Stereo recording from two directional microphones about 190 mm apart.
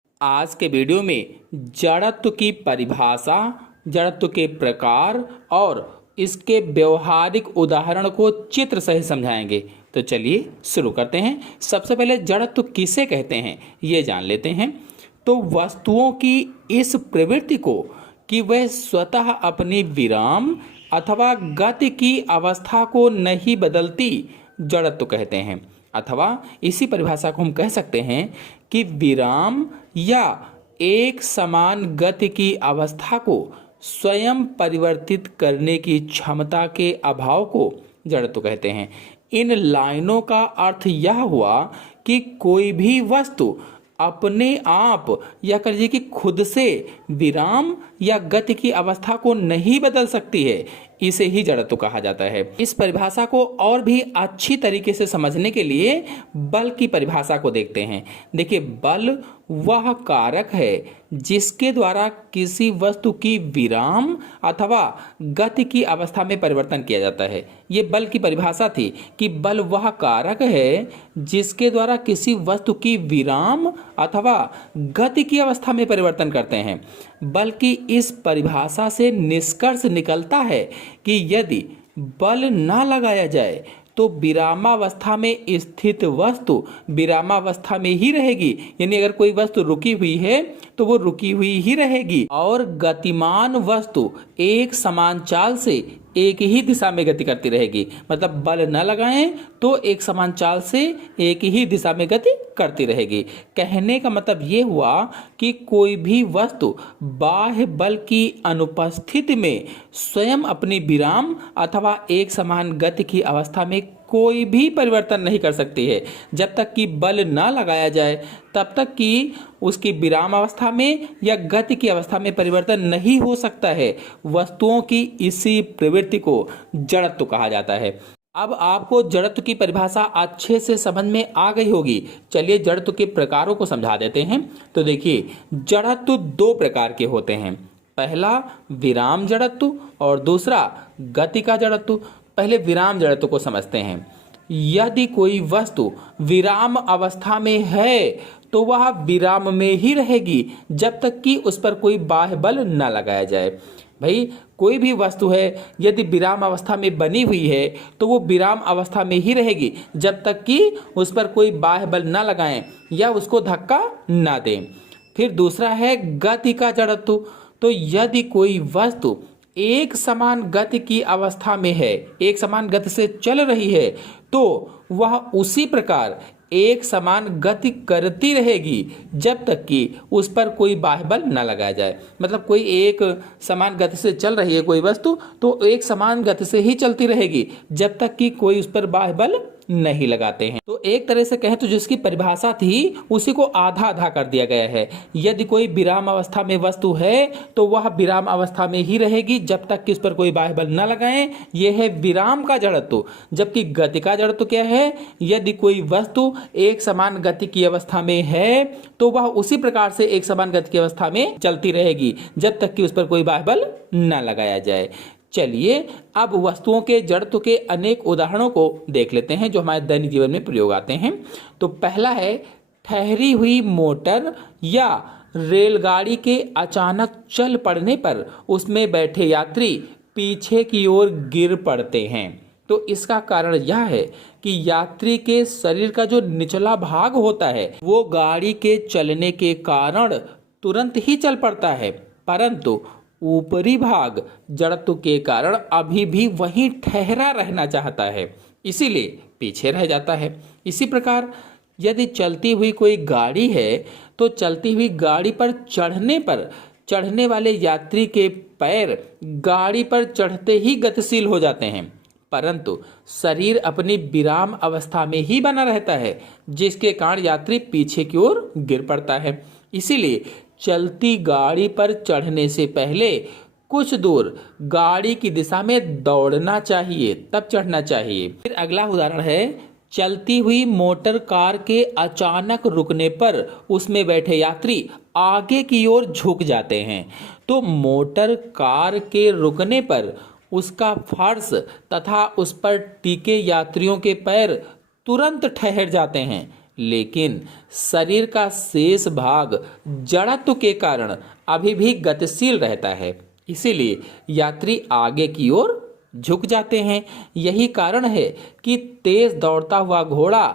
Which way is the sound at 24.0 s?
35° right (ahead or behind).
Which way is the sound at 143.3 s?
25° right (ahead or behind).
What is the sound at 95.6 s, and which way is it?
Speech, 30° right (ahead or behind).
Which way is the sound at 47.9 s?
35° right (ahead or behind).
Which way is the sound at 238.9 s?
35° right (ahead or behind).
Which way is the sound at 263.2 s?
25° right (ahead or behind).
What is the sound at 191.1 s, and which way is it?
A woman's voice, 35° right (ahead or behind).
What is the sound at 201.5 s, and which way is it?
Speech, 30° right (ahead or behind).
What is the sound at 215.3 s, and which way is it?
Speech, 30° right (ahead or behind).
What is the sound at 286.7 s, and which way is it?
A man's voice, 35° right (ahead or behind).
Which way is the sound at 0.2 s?
40° right (ahead or behind).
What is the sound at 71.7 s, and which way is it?
Speech, 30° right (ahead or behind).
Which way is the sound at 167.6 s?
25° right (ahead or behind).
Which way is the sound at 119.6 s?
30° right (ahead or behind).